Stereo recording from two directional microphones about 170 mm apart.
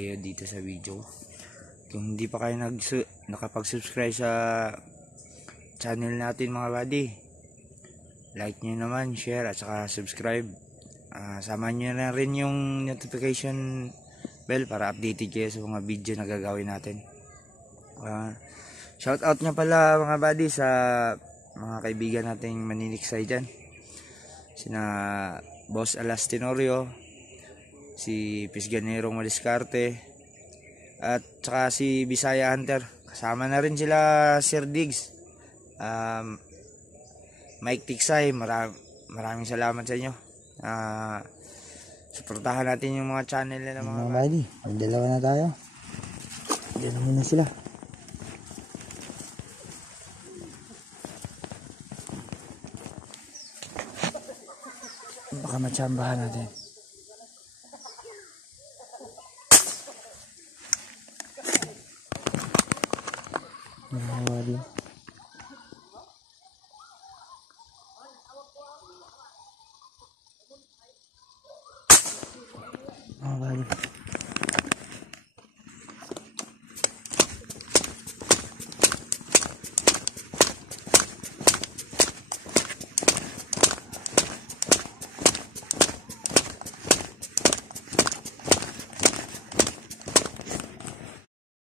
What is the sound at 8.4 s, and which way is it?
Speech, 5° right (ahead or behind).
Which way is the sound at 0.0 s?
5° right (ahead or behind).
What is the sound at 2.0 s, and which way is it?
Speech, 5° right (ahead or behind).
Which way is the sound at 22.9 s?
5° right (ahead or behind).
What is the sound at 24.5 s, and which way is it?
Speech, centre (ahead or behind).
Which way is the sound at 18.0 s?
Centre (ahead or behind).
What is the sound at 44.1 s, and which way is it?
Speech, 30° right (ahead or behind).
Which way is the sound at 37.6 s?
Centre (ahead or behind).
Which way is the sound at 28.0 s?
Centre (ahead or behind).